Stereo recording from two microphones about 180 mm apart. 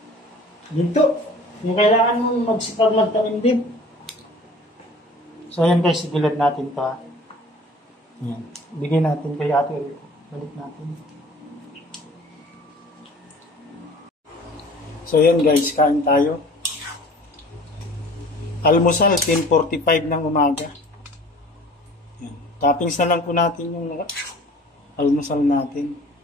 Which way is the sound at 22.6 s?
50° left (ahead or behind).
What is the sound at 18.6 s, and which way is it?
Speech, 50° left (ahead or behind).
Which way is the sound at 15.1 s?
50° left (ahead or behind).